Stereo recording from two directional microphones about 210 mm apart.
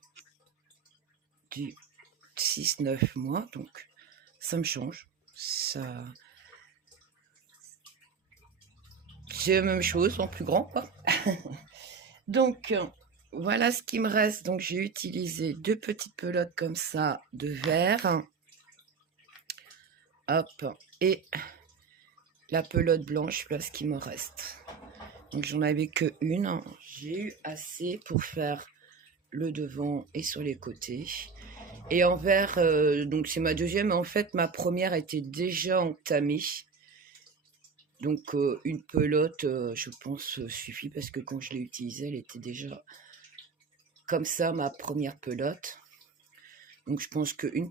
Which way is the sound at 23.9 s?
45° right (ahead or behind).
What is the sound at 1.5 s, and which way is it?
Speech, 40° right (ahead or behind).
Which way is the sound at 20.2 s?
45° right (ahead or behind).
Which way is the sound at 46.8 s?
40° right (ahead or behind).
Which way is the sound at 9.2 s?
45° right (ahead or behind).